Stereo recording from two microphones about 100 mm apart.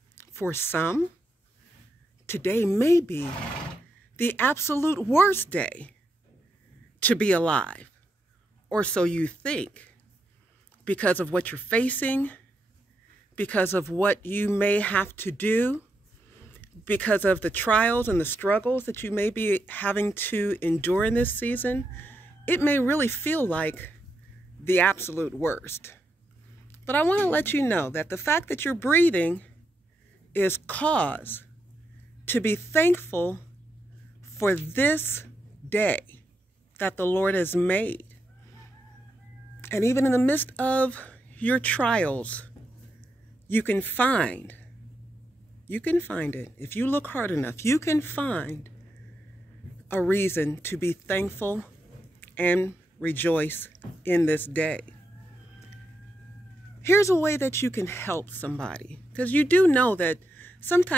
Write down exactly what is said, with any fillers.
For some, today may be the absolute worst day to be alive, or so you think, because of what you're facing, because of what you may have to do, because of the trials and the struggles that you may be having to endure in this season. It may really feel like the absolute worst. But I want to let you know that the fact that you're breathing is cause to be thankful for this day that the Lord has made. And even in the midst of your trials, you can find, you can find it. If you look hard enough, you can find a reason to be thankful and rejoice in this day. Here's a way that you can help somebody, because you do know that sometimes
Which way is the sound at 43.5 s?
20° left (ahead or behind).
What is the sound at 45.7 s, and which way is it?
Speech, 20° left (ahead or behind).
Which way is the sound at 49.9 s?
20° left (ahead or behind).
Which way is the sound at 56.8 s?
25° left (ahead or behind).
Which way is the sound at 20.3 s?
20° left (ahead or behind).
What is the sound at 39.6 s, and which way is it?
A woman's voice, 25° left (ahead or behind).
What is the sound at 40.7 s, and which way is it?
Speech, 15° left (ahead or behind).